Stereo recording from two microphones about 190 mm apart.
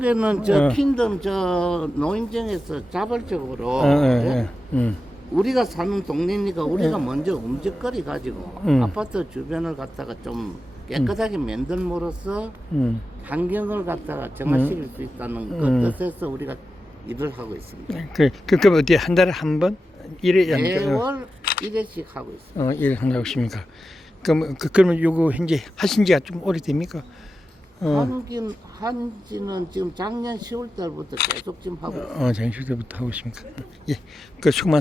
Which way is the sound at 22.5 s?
15° left (ahead or behind).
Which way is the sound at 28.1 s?
20° right (ahead or behind).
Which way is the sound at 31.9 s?
Centre (ahead or behind).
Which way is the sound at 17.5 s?
5° left (ahead or behind).